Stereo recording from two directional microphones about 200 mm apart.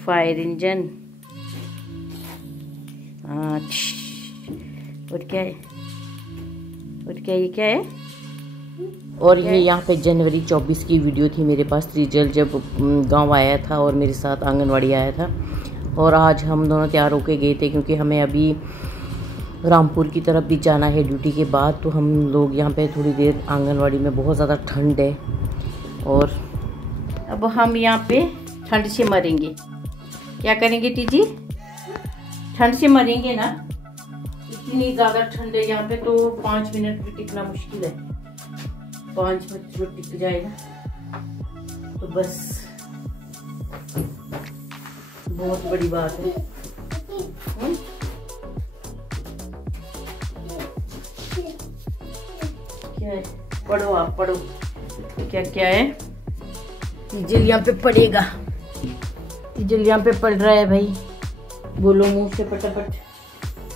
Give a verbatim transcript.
Fire engine. और क्या है और क्या ये क्या है और ये यहाँ पे जनवरी चौबीस की वीडियो थी मेरे पास, रिजल्ट जब गांव आया था और मेरे साथ आंगनवाड़ी आया था। और आज हम दोनों तैयार होके गए थे क्योंकि हमें अभी रामपुर की तरफ भी जाना है ड्यूटी के बाद। तो हम लोग यहाँ पे थोड़ी देर आंगनवाड़ी में, बहुत ज़्यादा ठंड है और अब हम यहाँ पे ठंड से मरेंगे। क्या करेंगे टीजी? ठंड से मरेंगे ना, इतनी ज़्यादा ठंड है यहाँ पे तो पाँच मिनट भी टिकना मुश्किल है। पाँच मिनट जो टिक जाएगा तो बस बहुत बड़ी बात है। हुँ? क्या है? पढ़ो आप पढ़ो, क्या क्या है? तीजल यहाँ पे पढ़ेगा, तीजल यहाँ पे पढ़ रहा है भाई, बोलो मुंह से फटाफट।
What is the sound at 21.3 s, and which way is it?
Speech, 15° right (ahead or behind).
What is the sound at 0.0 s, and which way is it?
Speech, 5° left (ahead or behind).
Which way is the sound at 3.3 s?
5° left (ahead or behind).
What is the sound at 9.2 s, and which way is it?
A woman's voice, 20° right (ahead or behind).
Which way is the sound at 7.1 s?
5° left (ahead or behind).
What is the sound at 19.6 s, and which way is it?
Speech, 15° right (ahead or behind).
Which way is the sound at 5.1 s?
10° left (ahead or behind).